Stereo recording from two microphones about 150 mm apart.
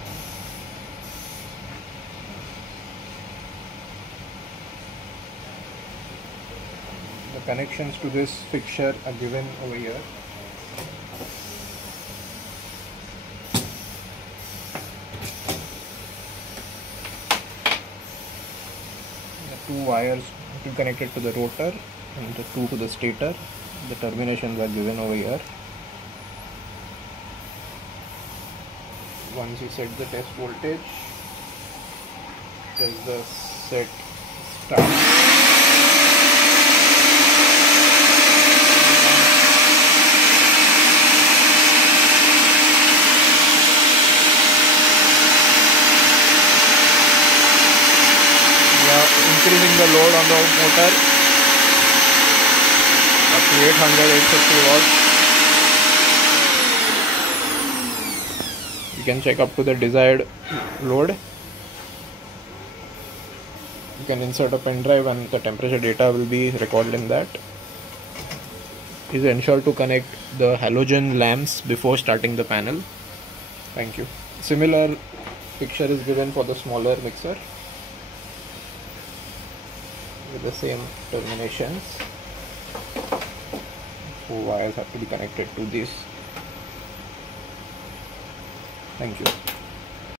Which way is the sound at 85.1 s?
40° right (ahead or behind).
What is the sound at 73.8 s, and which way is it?
Speech, 55° right (ahead or behind).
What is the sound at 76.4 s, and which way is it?
Speech, 55° right (ahead or behind).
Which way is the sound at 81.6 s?
45° right (ahead or behind).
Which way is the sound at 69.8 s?
60° right (ahead or behind).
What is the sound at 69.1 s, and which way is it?
Speech, 35° right (ahead or behind).